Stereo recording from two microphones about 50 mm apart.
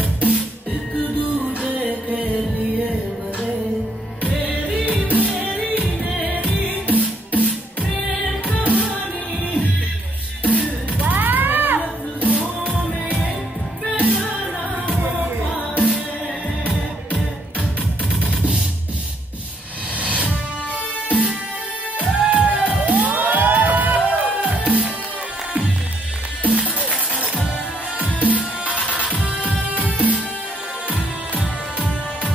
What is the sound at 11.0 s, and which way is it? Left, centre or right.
Music, right.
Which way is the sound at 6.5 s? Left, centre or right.
Right.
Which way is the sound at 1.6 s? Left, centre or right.
Right.